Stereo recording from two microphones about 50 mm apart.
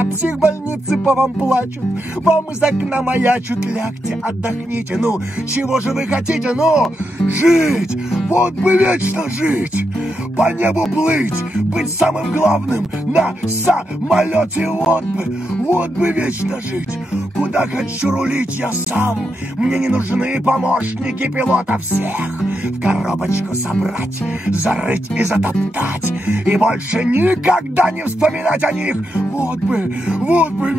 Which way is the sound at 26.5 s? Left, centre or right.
Right.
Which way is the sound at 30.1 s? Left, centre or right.
Right.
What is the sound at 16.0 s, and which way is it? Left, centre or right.
Speech, right.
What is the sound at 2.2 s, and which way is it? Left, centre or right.
Speech, right.